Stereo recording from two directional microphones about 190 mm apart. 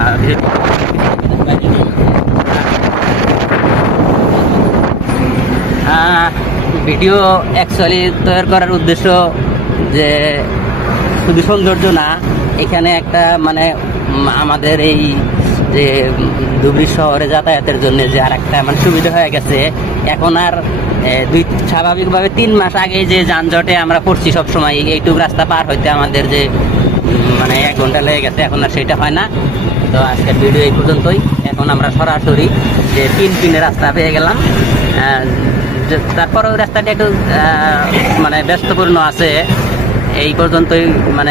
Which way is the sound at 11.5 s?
45° left (ahead or behind).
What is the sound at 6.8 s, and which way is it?
Speech, 5° left (ahead or behind).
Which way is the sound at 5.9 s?
25° left (ahead or behind).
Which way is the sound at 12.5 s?
15° left (ahead or behind).